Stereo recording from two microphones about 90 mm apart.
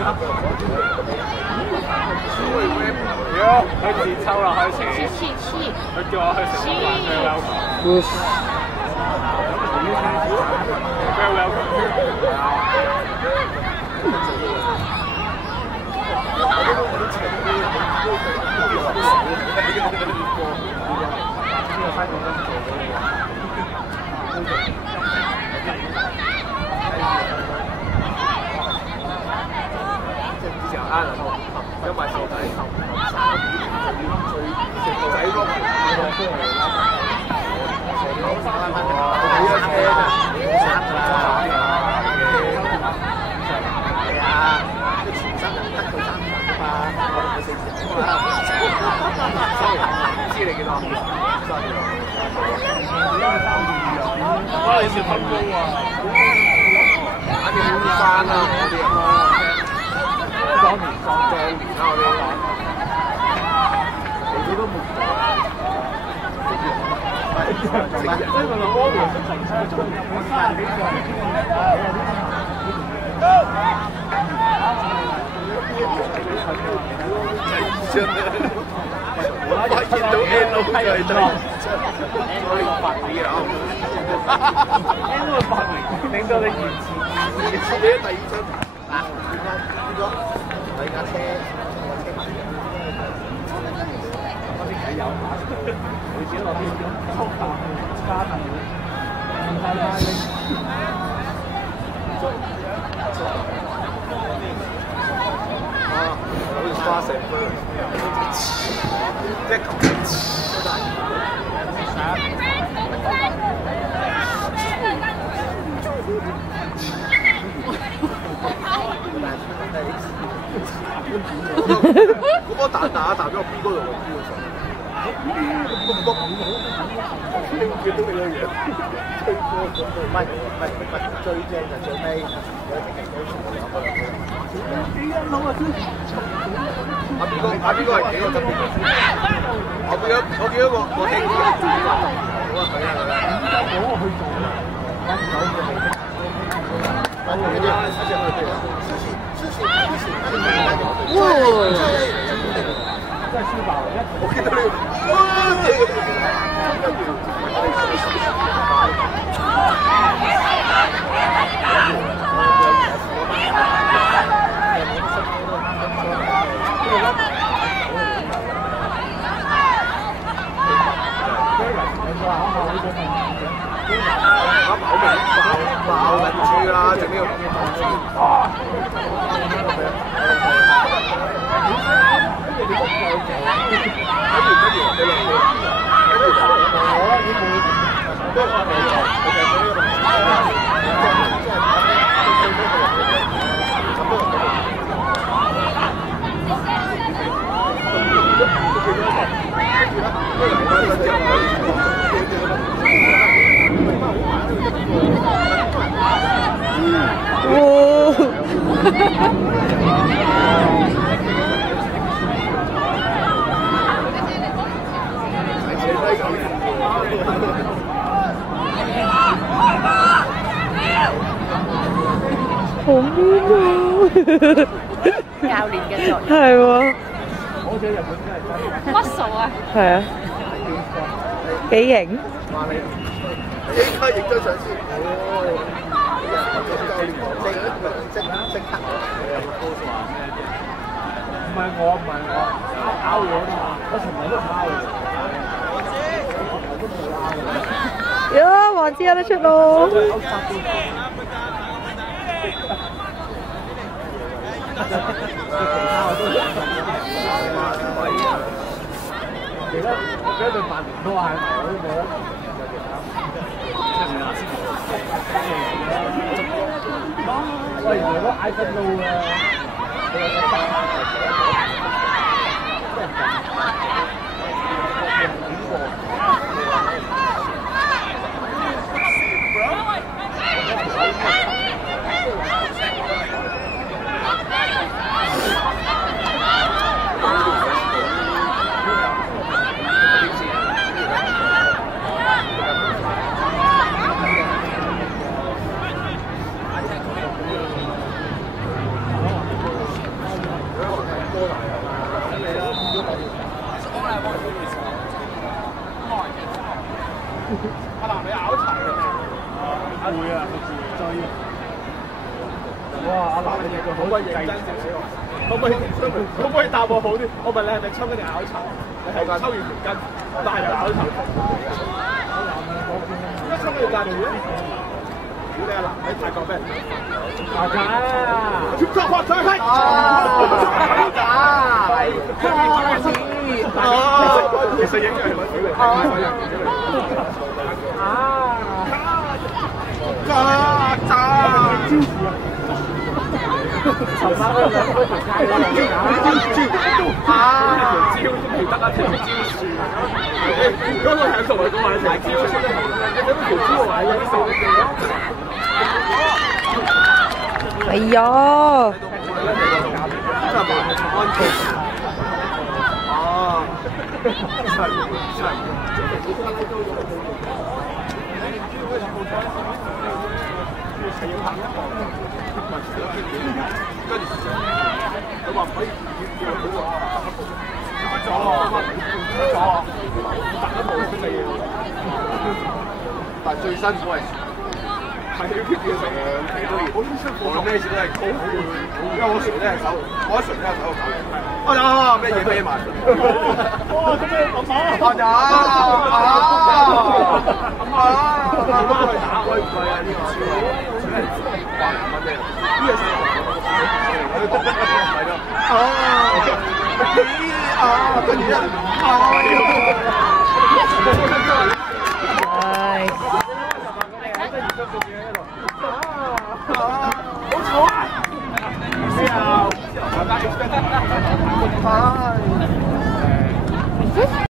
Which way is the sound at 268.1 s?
10° left (ahead or behind).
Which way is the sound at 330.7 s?
5° left (ahead or behind).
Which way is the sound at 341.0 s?
15° left (ahead or behind).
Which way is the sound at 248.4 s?
20° left (ahead or behind).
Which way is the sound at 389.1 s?
10° left (ahead or behind).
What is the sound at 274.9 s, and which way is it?
Run, centre (ahead or behind).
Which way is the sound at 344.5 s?
Centre (ahead or behind).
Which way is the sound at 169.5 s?
5° right (ahead or behind).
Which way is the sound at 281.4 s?
10° left (ahead or behind).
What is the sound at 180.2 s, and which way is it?
Run, 5° left (ahead or behind).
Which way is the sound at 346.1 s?
5° left (ahead or behind).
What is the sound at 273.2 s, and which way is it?
Speech, 10° left (ahead or behind).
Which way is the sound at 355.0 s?
5° left (ahead or behind).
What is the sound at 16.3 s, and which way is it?
Speech, centre (ahead or behind).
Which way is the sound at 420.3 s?
10° left (ahead or behind).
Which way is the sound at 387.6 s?
10° left (ahead or behind).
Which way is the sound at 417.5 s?
Centre (ahead or behind).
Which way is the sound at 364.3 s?
10° left (ahead or behind).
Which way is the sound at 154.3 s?
15° left (ahead or behind).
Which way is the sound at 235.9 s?
5° right (ahead or behind).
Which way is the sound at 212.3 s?
10° left (ahead or behind).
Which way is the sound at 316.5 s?
20° left (ahead or behind).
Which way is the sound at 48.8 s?
5° left (ahead or behind).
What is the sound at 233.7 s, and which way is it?
Speech, 20° left (ahead or behind).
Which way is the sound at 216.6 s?
5° left (ahead or behind).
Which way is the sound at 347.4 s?
15° left (ahead or behind).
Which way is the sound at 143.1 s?
Centre (ahead or behind).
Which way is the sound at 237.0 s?
15° left (ahead or behind).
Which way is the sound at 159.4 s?
5° left (ahead or behind).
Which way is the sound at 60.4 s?
Centre (ahead or behind).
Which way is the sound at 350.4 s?
10° left (ahead or behind).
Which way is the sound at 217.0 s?
15° left (ahead or behind).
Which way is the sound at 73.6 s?
5° left (ahead or behind).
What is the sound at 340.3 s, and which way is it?
Speech, 15° left (ahead or behind).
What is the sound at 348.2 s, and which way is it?
Speech, 20° left (ahead or behind).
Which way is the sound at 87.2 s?
25° right (ahead or behind).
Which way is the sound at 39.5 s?
15° left (ahead or behind).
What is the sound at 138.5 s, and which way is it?
Speech, centre (ahead or behind).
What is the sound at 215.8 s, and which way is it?
Chatter, 10° left (ahead or behind).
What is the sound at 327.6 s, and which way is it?
Speech, 15° left (ahead or behind).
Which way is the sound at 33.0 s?
5° left (ahead or behind).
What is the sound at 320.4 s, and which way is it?
Speech, 25° left (ahead or behind).